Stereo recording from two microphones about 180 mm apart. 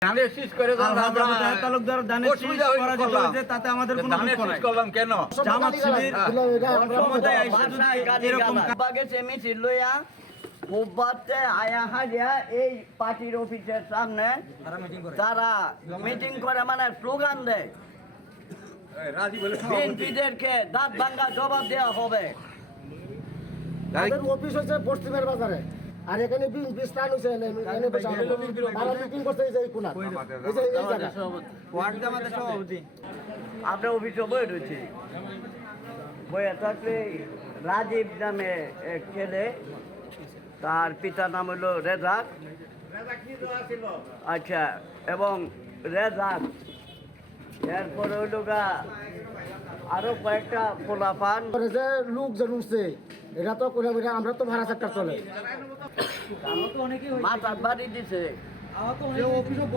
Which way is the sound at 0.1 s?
15° right (ahead or behind).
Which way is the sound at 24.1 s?
5° left (ahead or behind).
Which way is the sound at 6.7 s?
40° left (ahead or behind).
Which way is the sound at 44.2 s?
5° left (ahead or behind).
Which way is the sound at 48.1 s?
Centre (ahead or behind).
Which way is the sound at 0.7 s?
Centre (ahead or behind).